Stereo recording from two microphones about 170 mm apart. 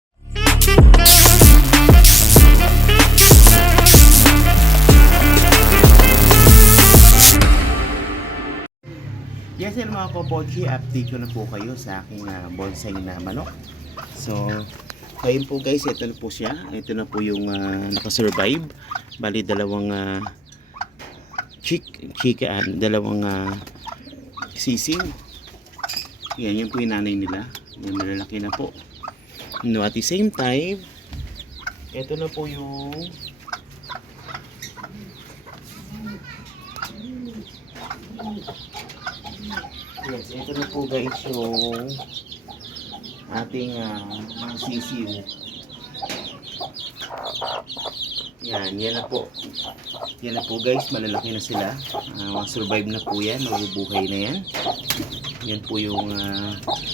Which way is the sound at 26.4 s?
75° left (ahead or behind).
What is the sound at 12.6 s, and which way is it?
Speech, 35° left (ahead or behind).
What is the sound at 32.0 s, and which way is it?
Speech, 45° left (ahead or behind).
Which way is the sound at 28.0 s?
65° left (ahead or behind).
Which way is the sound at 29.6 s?
80° left.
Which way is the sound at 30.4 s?
45° left (ahead or behind).